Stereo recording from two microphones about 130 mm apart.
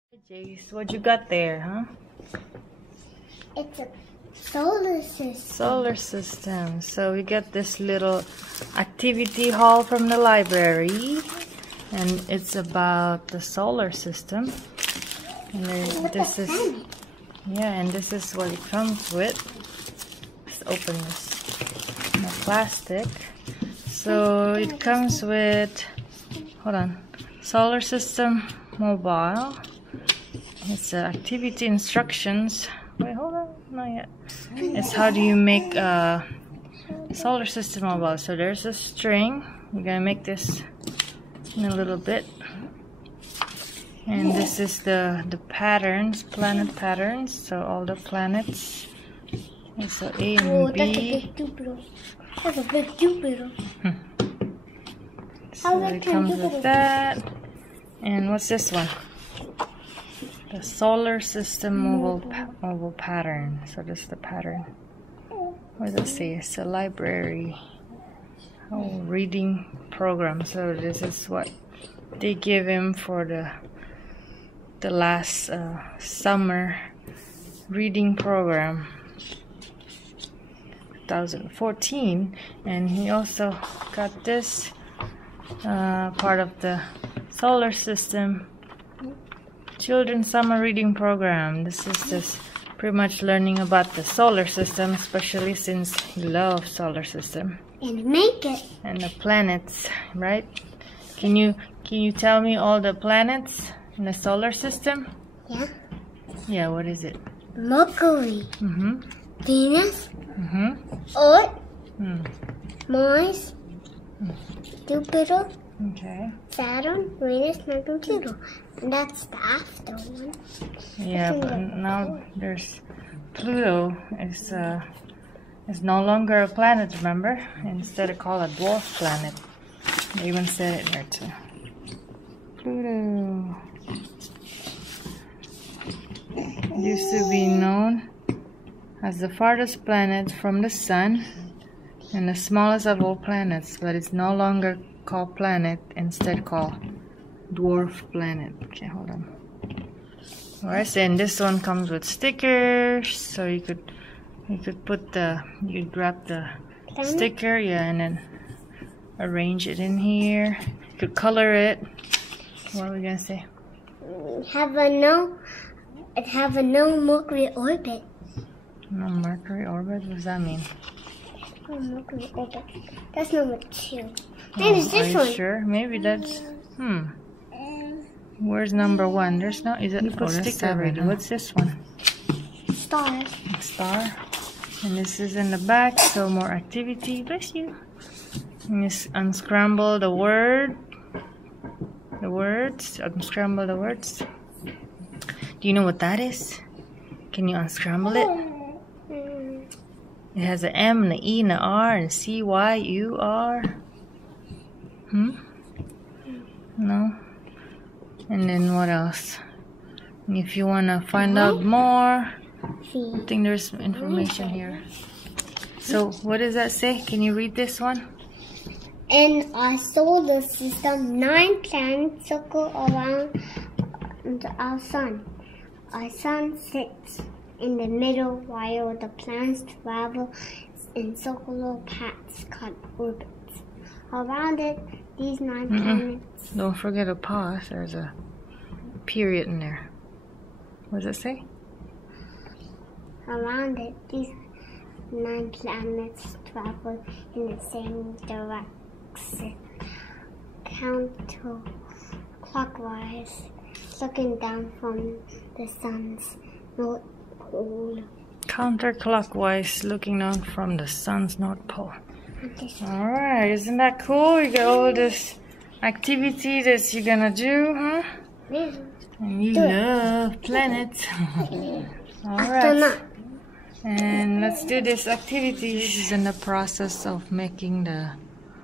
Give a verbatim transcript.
Jace, what you got there, huh? It's a solar system. Solar system. So we get this little activity hall from the library, and it's about the solar system. And there, this is planet. Yeah, and this is what it comes with. Let's open this. No plastic. So it comes with, hold on, solar system mobile. It's uh, activity instructions. Wait, hold on, not yet. It's how do you make a solar system mobile. So there's a string. We're gonna make this in a little bit. And this is the the patterns, planet patterns. So all the planets. And so A and oh, B. That's a big Jupiter. That's a big Jupiter. So it comes with that. And what's this one? The solar system mobile pa mobile pattern. So this is the pattern. What does it say? It's a library. Oh, reading program. So this is what they give him for the the last uh, summer reading program, two thousand fourteen. And he also got this uh, part of the solar system children's summer reading program. This is just pretty much learning about the solar system, especially since he loves solar system and make it and the planets, right? Can you can you tell me all the planets in the solar system? Yeah. Yeah. What is it? Mercury. Mm-hmm. Venus. Mm-hmm. Earth. Mm. Mars. Mm. Jupiter. Okay. Saturn, Venus, Neptune, Pluto. And that's the after one. Yeah, but now there's Pluto. Is uh, is no longer a planet, remember? Instead of call it a dwarf planet. They even said it there too. Pluto used to be known as the farthest planet from the sun and the smallest of all planets, but it's no longer called planet, instead called dwarf planet. Okay, hold on. Alright, and this one comes with stickers, so you could you could put the you could grab the planet? sticker, yeah, and then arrange it in here. You could color it. What are we gonna say? Have a no it have a no Mercury orbit. No Mercury orbit? What does that mean? No Mercury orbit. That's number two. Then oh, this are one. You sure? Maybe that's hmm. Where's number one? There's no. Is it? You put oh, sticker already. Huh? What's this one? Star. Star. And this is in the back. So more activity. Bless you. And just unscramble the word. The words. Unscramble the words. Do you know what that is? Can you unscramble it? It has an M and an E and an R and C Y U R. Hmm? No? And then what else? And if you want to find out more, I think there's information here. So what does that say? Can you read this one? In our solar system, nine planets circle around our sun. Our sun sits in the middle while the planets travel in circular paths called orbits. Around it, these nine mm-mm. planets. Don't forget a pause. There's a period in there. What does it say? Around it, these nine planets travel in the same direction, counterclockwise, looking down from the sun's north pole. Counterclockwise, looking down from the sun's north pole. Alright, isn't that cool? You got all this activity that you're gonna do, huh? Yeah. And you do love it. Planets. Alright. And let's do this activity. This is in the process of making the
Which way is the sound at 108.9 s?
30° left (ahead or behind).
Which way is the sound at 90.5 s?
Centre (ahead or behind).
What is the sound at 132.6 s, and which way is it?
Speech, 15° right (ahead or behind).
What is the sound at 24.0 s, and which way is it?
Speech, 5° right (ahead or behind).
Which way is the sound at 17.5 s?
10° right (ahead or behind).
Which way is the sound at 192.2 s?
Centre (ahead or behind).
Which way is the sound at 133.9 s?
80° left.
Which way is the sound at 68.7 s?
10° right (ahead or behind).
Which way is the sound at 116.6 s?
30° left (ahead or behind).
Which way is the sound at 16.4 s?
Centre (ahead or behind).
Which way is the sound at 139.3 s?
5° right (ahead or behind).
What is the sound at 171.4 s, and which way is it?
Speech, 65° left (ahead or behind).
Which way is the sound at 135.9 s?
60° left (ahead or behind).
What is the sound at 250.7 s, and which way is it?
A woman's voice, 20° left (ahead or behind).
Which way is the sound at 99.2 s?
15° right (ahead or behind).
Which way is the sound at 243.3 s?
15° left (ahead or behind).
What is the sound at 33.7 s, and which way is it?
A woman's voice, 5° left (ahead or behind).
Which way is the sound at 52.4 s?
25° left (ahead or behind).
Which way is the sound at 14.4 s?
Centre (ahead or behind).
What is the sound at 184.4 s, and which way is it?
Speech, 5° right (ahead or behind).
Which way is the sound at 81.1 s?
5° right (ahead or behind).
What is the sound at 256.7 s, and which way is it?
Speech, 20° left (ahead or behind).